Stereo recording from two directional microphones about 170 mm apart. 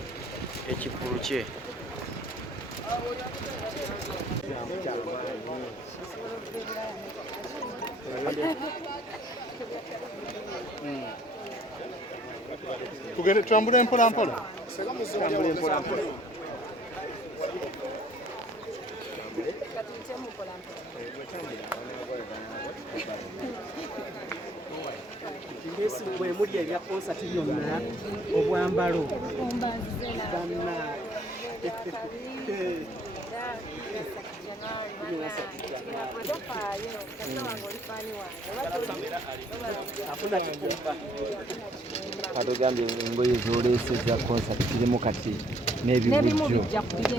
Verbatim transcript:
ekikulu kye. Tugende tutambule mpola mpola. Tutambule mpola mpola. Yesu bwe muli ebya konsati byonna obwambalo banna katugambye engoye z'oleese za konsati kirimu kati n'ebibujjo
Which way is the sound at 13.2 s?
50° left (ahead or behind).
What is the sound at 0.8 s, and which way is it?
Speech, centre (ahead or behind).